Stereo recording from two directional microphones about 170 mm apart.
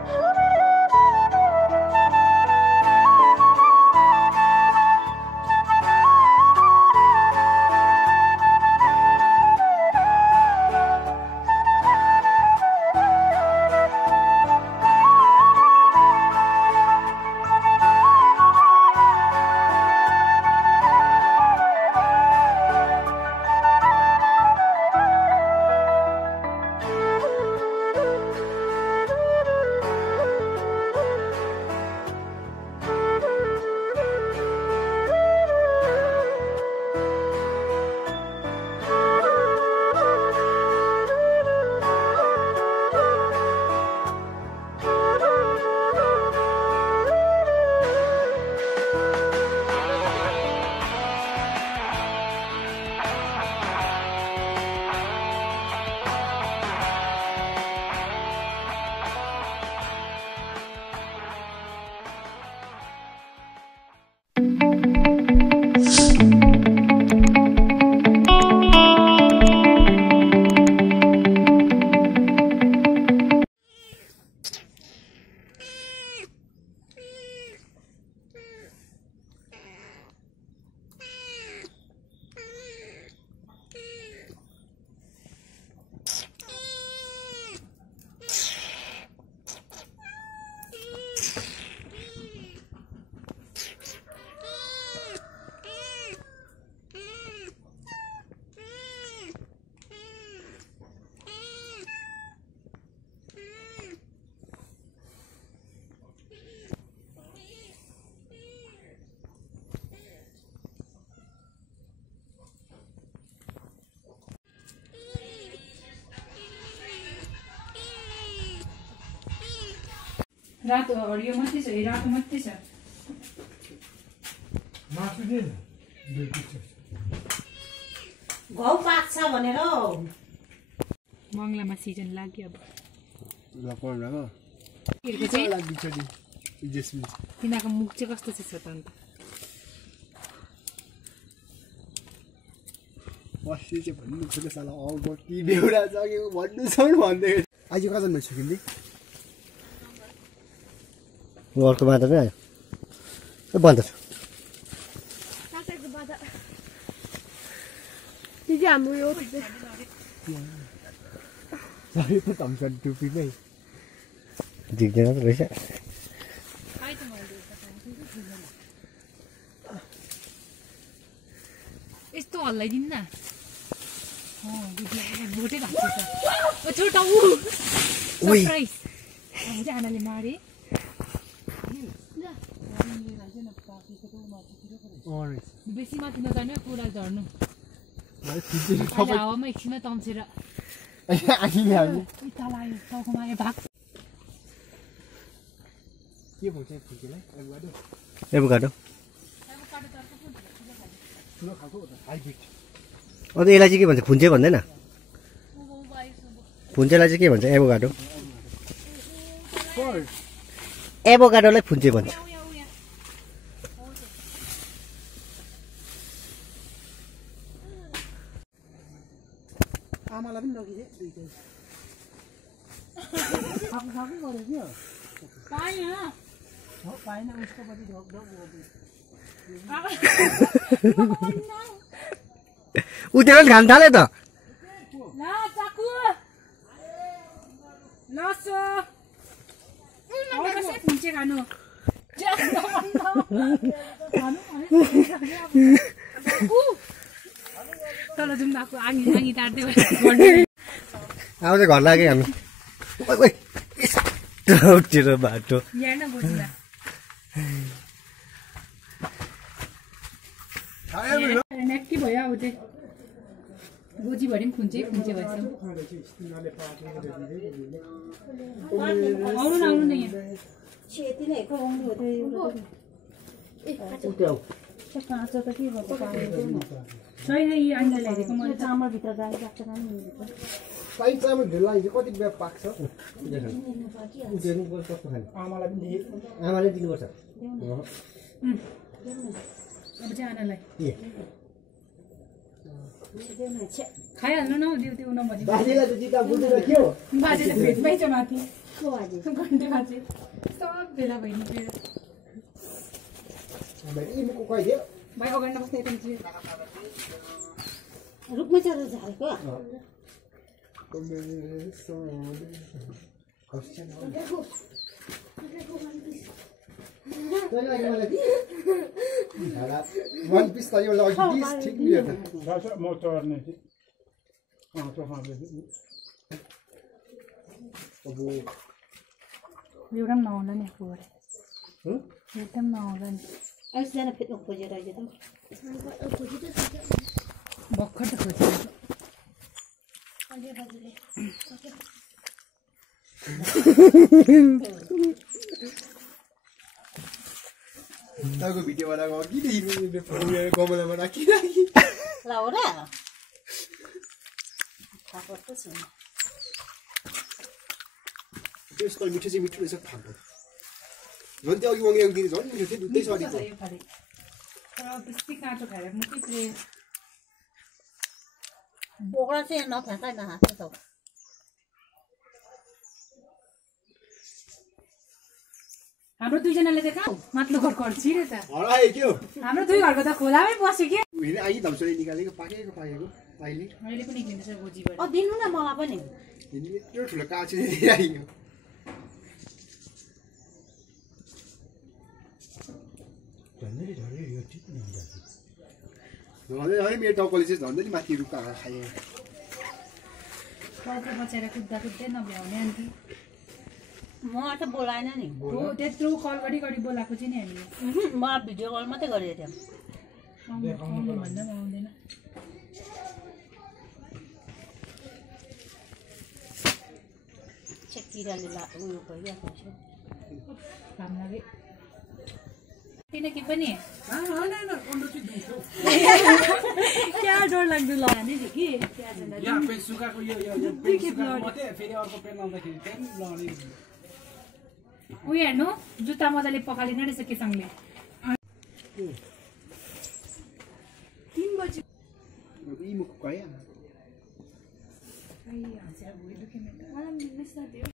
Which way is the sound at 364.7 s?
Centre (ahead or behind).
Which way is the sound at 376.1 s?
20° left (ahead or behind).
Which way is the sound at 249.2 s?
30° right (ahead or behind).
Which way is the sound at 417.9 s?
5° right (ahead or behind).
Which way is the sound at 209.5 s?
5° left (ahead or behind).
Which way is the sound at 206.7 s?
5° right (ahead or behind).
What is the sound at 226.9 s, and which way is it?
Speech, centre (ahead or behind).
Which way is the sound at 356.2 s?
10° right (ahead or behind).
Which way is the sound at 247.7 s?
20° right (ahead or behind).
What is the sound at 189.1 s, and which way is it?
A woman's voice, 35° right (ahead or behind).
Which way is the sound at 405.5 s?
20° left (ahead or behind).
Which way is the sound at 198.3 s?
10° right (ahead or behind).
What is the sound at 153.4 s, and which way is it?
Speech, centre (ahead or behind).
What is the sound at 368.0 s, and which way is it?
Cap gun, centre (ahead or behind).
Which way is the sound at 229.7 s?
5° right (ahead or behind).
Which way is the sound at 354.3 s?
10° right (ahead or behind).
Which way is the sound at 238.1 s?
15° left (ahead or behind).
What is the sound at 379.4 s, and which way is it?
A woman's voice, 5° left (ahead or behind).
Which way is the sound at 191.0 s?
Centre (ahead or behind).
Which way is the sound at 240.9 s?
5° right (ahead or behind).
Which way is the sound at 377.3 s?
Centre (ahead or behind).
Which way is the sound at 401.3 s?
25° left (ahead or behind).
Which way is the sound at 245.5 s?
20° right (ahead or behind).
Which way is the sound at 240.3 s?
30° right (ahead or behind).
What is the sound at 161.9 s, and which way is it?
Speech, 45° left (ahead or behind).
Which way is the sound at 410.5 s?
20° left (ahead or behind).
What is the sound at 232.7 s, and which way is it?
Speech, 5° right (ahead or behind).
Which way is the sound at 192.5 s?
10° right (ahead or behind).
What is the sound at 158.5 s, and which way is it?
Speech, 40° left (ahead or behind).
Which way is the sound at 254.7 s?
Centre (ahead or behind).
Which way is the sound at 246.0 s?
5° right (ahead or behind).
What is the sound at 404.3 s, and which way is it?
Speech, 10° right (ahead or behind).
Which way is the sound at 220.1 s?
35° right (ahead or behind).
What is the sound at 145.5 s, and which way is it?
Speech, 10° right (ahead or behind).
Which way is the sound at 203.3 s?
5° right (ahead or behind).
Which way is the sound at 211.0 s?
5° right (ahead or behind).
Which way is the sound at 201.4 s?
35° left (ahead or behind).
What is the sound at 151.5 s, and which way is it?
Speech, centre (ahead or behind).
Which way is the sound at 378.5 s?
35° right (ahead or behind).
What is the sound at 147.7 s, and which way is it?
Speech, 35° left (ahead or behind).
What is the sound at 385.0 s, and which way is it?
A woman's voice, 10° right (ahead or behind).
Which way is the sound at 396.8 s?
55° right (ahead or behind).